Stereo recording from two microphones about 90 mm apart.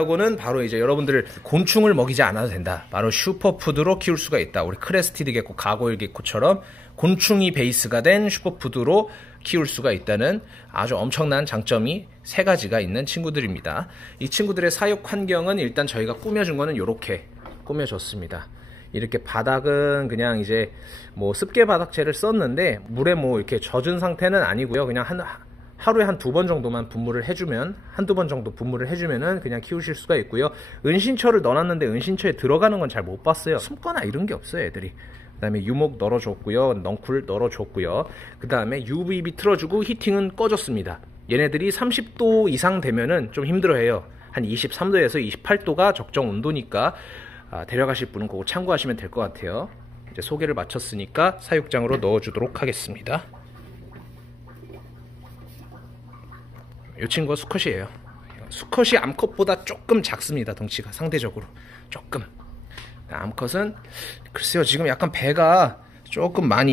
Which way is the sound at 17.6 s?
50° right (ahead or behind).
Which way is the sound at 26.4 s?
55° right (ahead or behind).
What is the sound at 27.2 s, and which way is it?
Speech, 45° right (ahead or behind).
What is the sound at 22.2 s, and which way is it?
Speech, 30° right (ahead or behind).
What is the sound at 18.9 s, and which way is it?
Speech, 40° right (ahead or behind).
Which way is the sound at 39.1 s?
25° right (ahead or behind).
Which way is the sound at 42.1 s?
45° right (ahead or behind).